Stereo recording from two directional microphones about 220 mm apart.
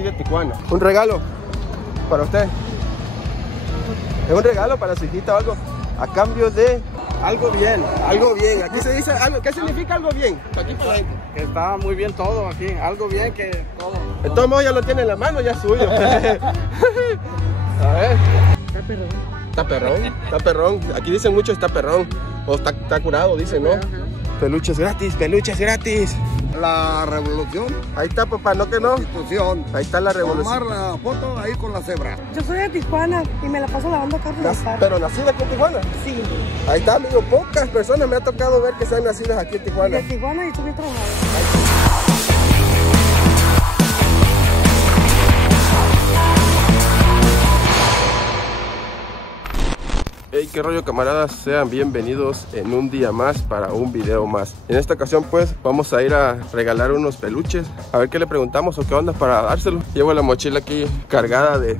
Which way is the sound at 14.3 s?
Centre (ahead or behind).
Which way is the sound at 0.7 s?
Centre (ahead or behind).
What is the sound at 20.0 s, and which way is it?
Speech, 5° left (ahead or behind).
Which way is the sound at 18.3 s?
45° right (ahead or behind).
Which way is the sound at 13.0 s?
15° right (ahead or behind).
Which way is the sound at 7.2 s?
15° right (ahead or behind).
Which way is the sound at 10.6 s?
30° left (ahead or behind).